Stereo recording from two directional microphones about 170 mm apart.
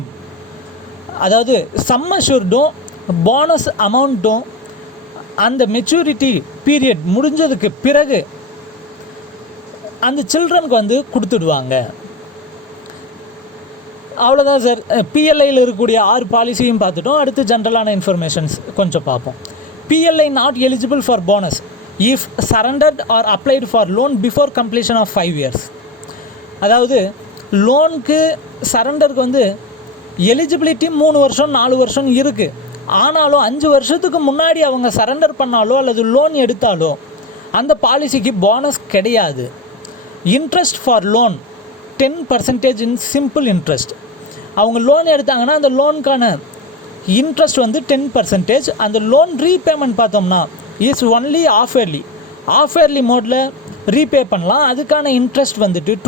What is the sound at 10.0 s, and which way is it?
A man's voice, 50° left (ahead or behind).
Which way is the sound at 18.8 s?
45° left (ahead or behind).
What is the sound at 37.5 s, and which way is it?
A woman's voice, 55° left (ahead or behind).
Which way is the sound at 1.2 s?
50° left (ahead or behind).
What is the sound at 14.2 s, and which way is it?
A man's voice, 50° left (ahead or behind).